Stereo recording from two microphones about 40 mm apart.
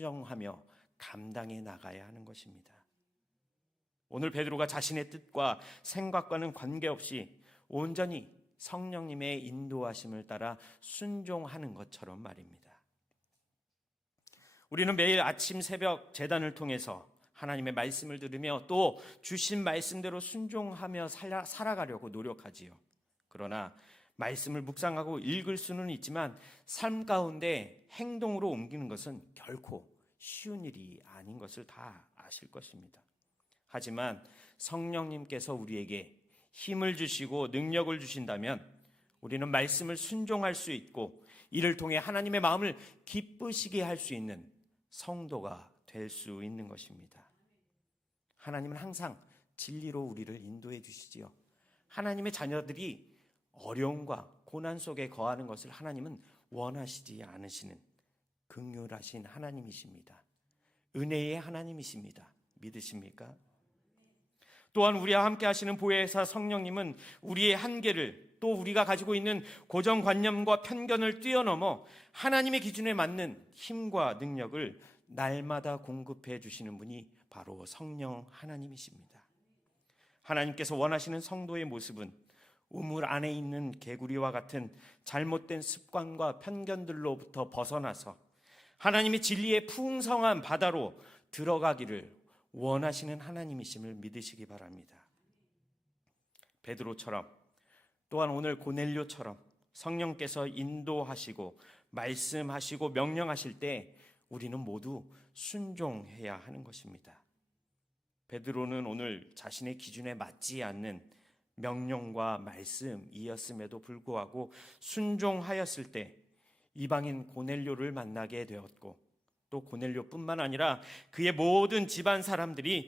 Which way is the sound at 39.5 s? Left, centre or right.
Left.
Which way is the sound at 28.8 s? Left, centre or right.
Left.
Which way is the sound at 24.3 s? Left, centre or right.
Left.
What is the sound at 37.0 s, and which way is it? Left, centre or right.
Speech, centre.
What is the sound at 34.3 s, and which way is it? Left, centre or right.
Speech, left.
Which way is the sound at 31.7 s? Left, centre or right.
Left.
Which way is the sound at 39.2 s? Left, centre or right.
Left.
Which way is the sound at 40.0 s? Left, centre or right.
Centre.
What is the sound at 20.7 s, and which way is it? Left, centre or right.
Speech, left.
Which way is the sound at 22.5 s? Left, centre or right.
Centre.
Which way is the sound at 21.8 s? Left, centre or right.
Left.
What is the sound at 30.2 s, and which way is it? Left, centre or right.
Speech, left.